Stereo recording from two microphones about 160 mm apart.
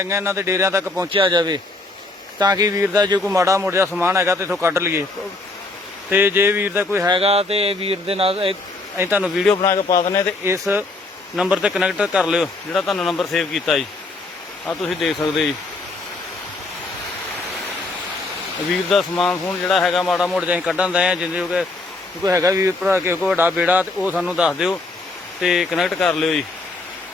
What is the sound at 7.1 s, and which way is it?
Speech, 40° right (ahead or behind).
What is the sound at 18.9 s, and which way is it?
Speech, centre (ahead or behind).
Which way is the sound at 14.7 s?
Centre (ahead or behind).